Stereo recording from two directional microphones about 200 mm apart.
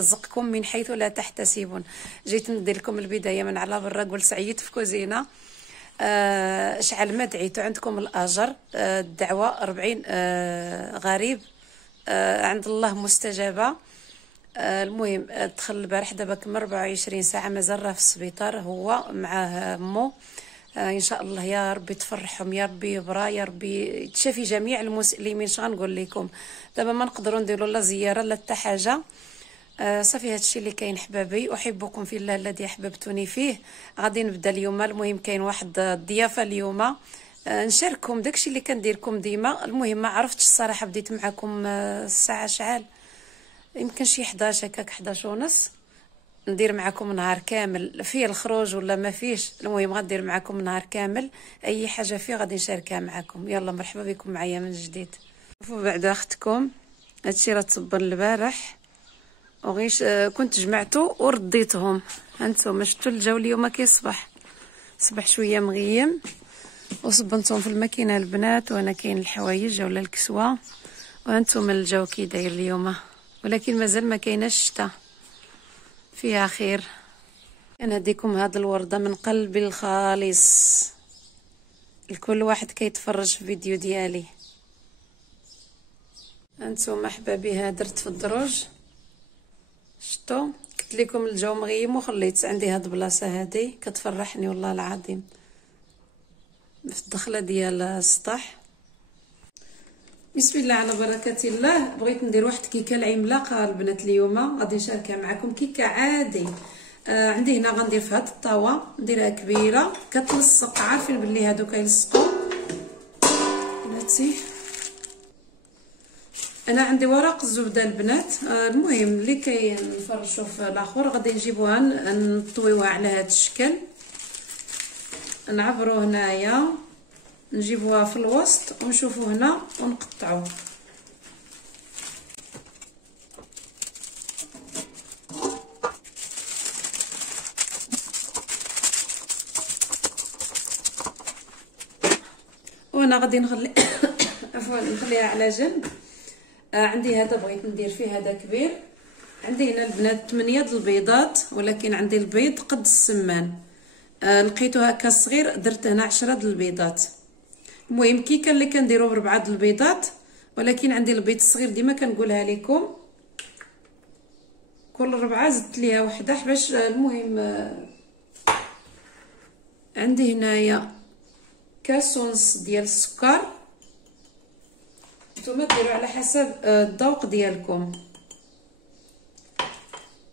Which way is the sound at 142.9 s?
45° left (ahead or behind).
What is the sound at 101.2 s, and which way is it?
A woman's voice, 65° left (ahead or behind).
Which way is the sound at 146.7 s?
60° left (ahead or behind).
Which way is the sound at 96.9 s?
Centre (ahead or behind).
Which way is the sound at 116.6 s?
65° left (ahead or behind).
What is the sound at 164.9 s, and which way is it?
A woman's voice, 60° left (ahead or behind).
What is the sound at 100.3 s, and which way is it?
A woman's voice, 50° left (ahead or behind).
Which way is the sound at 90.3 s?
5° left (ahead or behind).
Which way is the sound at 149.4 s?
60° left (ahead or behind).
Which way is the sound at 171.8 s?
50° left (ahead or behind).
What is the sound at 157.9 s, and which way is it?
A woman's voice, 65° left (ahead or behind).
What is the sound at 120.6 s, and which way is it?
A woman's voice, 60° left (ahead or behind).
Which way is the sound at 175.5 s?
50° left (ahead or behind).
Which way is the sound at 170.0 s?
60° left (ahead or behind).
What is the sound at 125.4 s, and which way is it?
A woman's voice, 60° left (ahead or behind).